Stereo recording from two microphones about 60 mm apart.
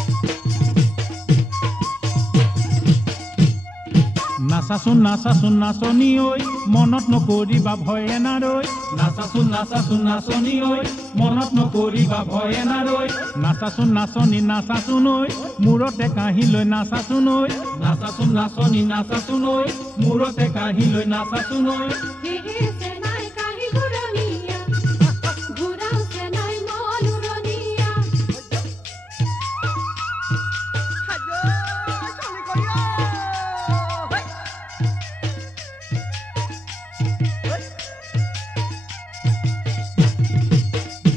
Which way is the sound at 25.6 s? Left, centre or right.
Centre.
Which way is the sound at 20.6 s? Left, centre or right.
Left.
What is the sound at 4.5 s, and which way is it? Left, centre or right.
Music, left.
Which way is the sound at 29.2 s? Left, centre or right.
Left.